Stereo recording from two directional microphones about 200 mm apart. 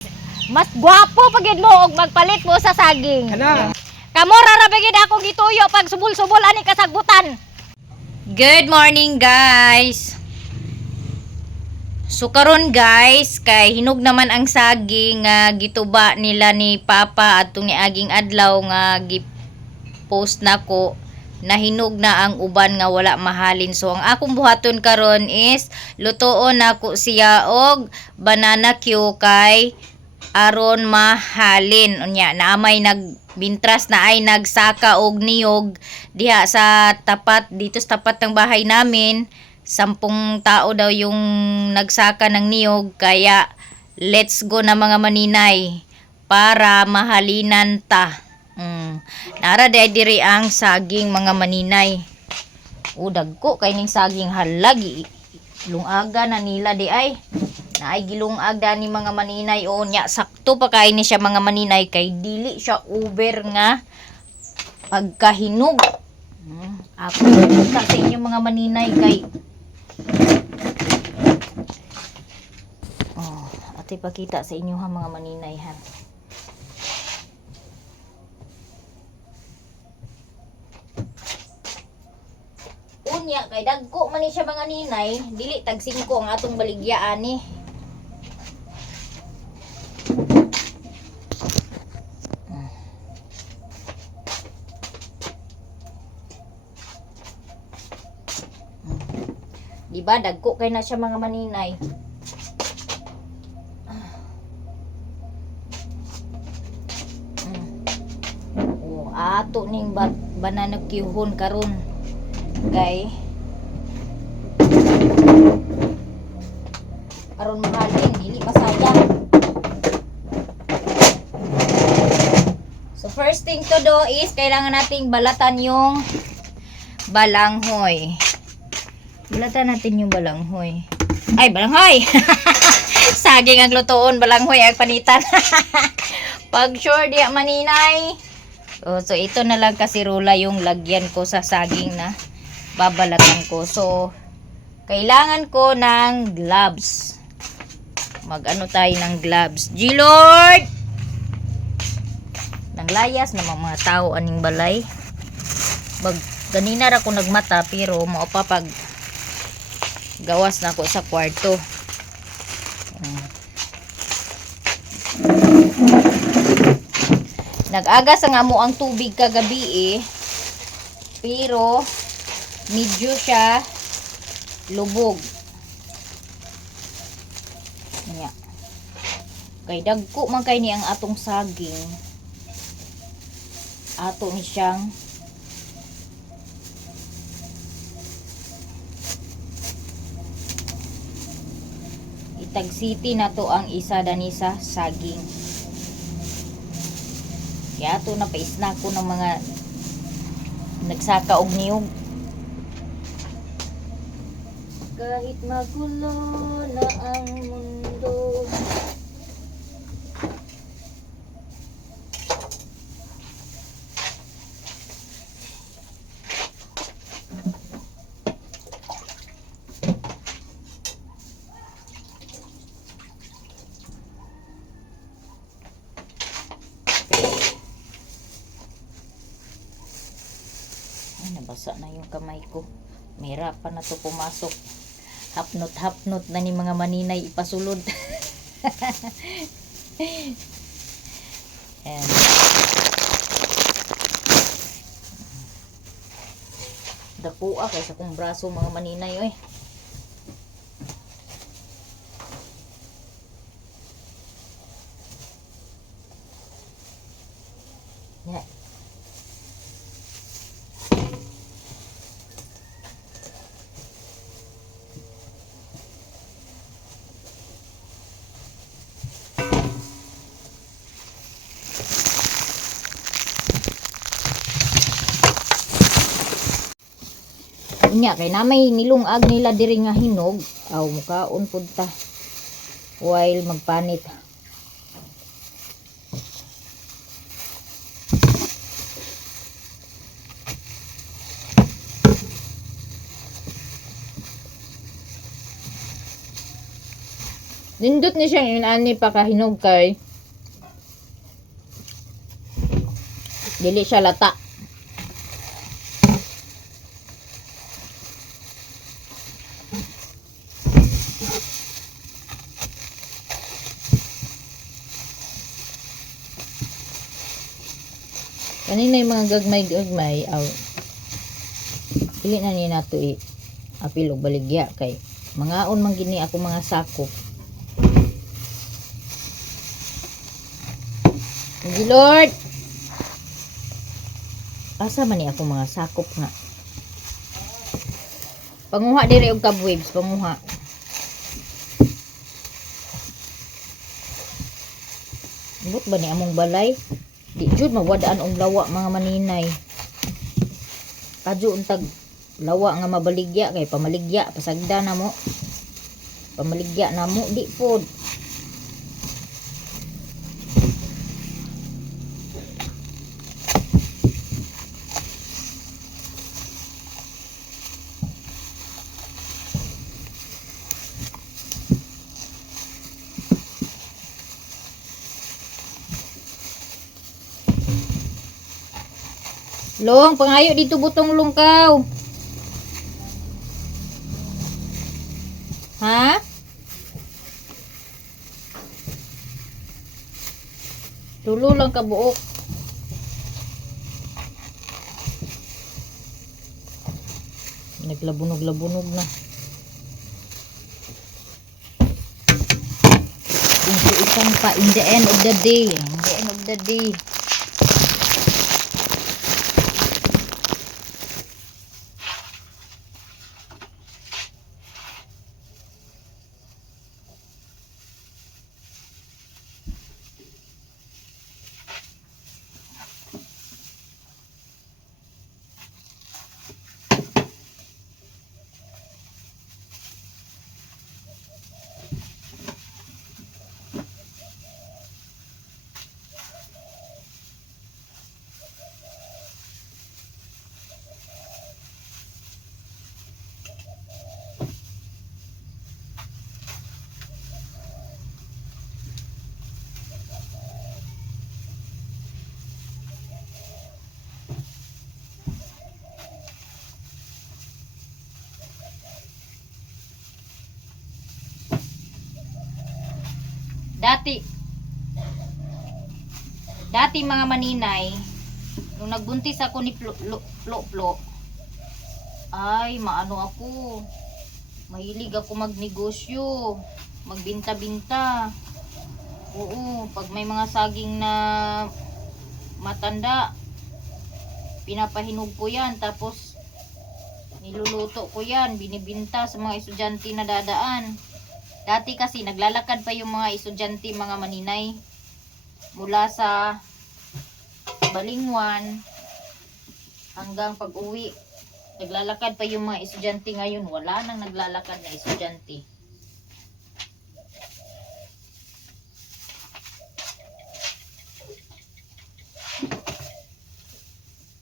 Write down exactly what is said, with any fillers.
Mas gwapo pagid mo og magpalit mo sa saging. Kana. Kamo ra bagid akong gituyo pag subol-subol ani kasagbutan. Good morning, guys. So karon guys, kay hinog naman ang saging nga uh, gituba nila ni Papa adtong niaging adlaw nga gi-post nako na hinog na ang uban nga wala mahalin. So ang akong buhaton karon is lutoon nako siya og banana Q kay aron mahalin. Unya naamay nagbintras na ay nagsaka og niyog diha sa tapat dito sa tapat ng bahay namin. Sampung tao daw yung nagsaka ng niyog, kaya let's go na mga maninay para mahalinan ta. Mm. Nara diri ang saging mga maninay. O dagko kay ning saging halagi. Lungaga na nila di ay. Naay gilungagda ni mga maninay o nya sakto pa kay ni siya mga maninay kay dili siya over nga pagkahinog. Mm. Ako sa inyo mga maninay kay oh, ate pakita sa inyo ha mga maninay ha. Unya kay dagko man ni siya mga ninay, dili tag singko ang atong baligyaan ni. Diba, dagko kay na siya mga maninay. Mm. Oh, ato ning banana Q-hon karon. Kay karon mahalin, dili masayang. So first thing to do is kailangan nating balatan yung balanghoy. Balatan natin yung balanghoy. Ay, balanghoy! Saging ang lutoon, balanghoy ang panitan. Pag sure di maninay. Oh, so, ito na lang kasirula yung lagyan ko sa saging na babalatan ko. So, kailangan ko ng gloves. Mag-ano tayo ng gloves. G-Lord! Nang layas na mga tao aning balay. Bag, ganina ra ko nagmata pero maupa pag gawas na ako sa kwarto. Nag-agas nga mo ang tubig kagabi eh. Pero medyo siya lubog. Nya. Kay dagko man kay ni ang atong saging. Ato ni siyang Tag City na to ang isa dani sa saging. Kaya to na paisna ko ng mga nagsaka og niyog. Kahit magulo na ang mundo. Nabasa na yung kamay ko. Mahirapan na to pumasok. Hapnot-hapnot na ni mga maninay ipasulod. Ayan. Dakua kaysa kong braso mga maninay. Oy. เนี่ยnya kay na may nilungag nila diri nga hinog aw mukaon pud ta while magpanit. Nindot ni siyang inani pa kahinog kay dili siya lata. Kanina yung mga gagmay-gagmay, aw, pili na niya nato i-apil o baligya kay mangaon man gini ako mga sakop. Hindi Lord! Asa man ni ako mga sakop nga. Panguha diri og cobwebs, panguha. Ibot ba ni among balay? Di jud mawadaan og lawa mga maninay. Kadyo untag lawa nga mabaligya kay pamaligya pasagda na mo. Pamaligya na mo di pod. Long, pangayo dito butong lungkaw. Ha? Tulo lang ka buok. Naglabunog-labunog na. Ito isang pa in the end of the day. In the end of the day. Dati, dati mga maninay, nung nagbuntis ako ni Plo-Plo, ay maano ako, mahilig ako magnegosyo, magbinta-binta. Oo, pag may mga saging na matanda, pinapahinog ko yan, tapos niluluto ko yan, binibinta sa mga estudyante na dadaan. Dati kasi naglalakad pa yung mga estudyante, mga maninay, mula sa Balingwan hanggang pag-uwi. Naglalakad pa yung mga estudyante. Ngayon wala nang naglalakad na estudyante.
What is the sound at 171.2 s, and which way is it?
A woman's voice, 5° left (ahead or behind).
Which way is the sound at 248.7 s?
5° left (ahead or behind).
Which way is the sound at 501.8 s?
Centre (ahead or behind).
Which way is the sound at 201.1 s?
Centre (ahead or behind).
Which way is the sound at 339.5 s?
Centre (ahead or behind).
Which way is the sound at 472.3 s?
Centre (ahead or behind).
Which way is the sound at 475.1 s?
Centre (ahead or behind).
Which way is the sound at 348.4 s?
Centre (ahead or behind).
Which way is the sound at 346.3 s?
10° left (ahead or behind).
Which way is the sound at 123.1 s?
15° left (ahead or behind).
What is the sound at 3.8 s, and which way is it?
A woman's voice, centre (ahead or behind).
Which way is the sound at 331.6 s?
15° left (ahead or behind).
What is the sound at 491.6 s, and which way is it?
A woman's voice, centre (ahead or behind).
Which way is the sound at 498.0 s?
5° right (ahead or behind).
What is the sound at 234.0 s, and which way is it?
Speech, 5° left (ahead or behind).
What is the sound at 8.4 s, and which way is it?
A woman's voice, centre (ahead or behind).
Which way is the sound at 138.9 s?
Centre (ahead or behind).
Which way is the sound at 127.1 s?
5° left (ahead or behind).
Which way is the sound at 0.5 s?
15° right (ahead or behind).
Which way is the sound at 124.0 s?
5° left (ahead or behind).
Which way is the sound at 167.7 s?
5° left (ahead or behind).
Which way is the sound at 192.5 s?
Centre (ahead or behind).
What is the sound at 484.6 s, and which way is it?
Speech, centre (ahead or behind).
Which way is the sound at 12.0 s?
5° left (ahead or behind).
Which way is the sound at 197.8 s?
Centre (ahead or behind).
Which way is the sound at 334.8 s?
15° left (ahead or behind).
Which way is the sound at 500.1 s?
Centre (ahead or behind).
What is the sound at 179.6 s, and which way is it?
A woman's voice, centre (ahead or behind).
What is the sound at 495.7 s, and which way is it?
A woman's voice, centre (ahead or behind).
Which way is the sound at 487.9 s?
Centre (ahead or behind).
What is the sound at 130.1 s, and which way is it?
A woman's voice, centre (ahead or behind).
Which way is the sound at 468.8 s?
Centre (ahead or behind).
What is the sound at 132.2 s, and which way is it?
Speech, 5° left (ahead or behind).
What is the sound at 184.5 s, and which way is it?
A woman's voice, centre (ahead or behind).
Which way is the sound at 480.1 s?
Centre (ahead or behind).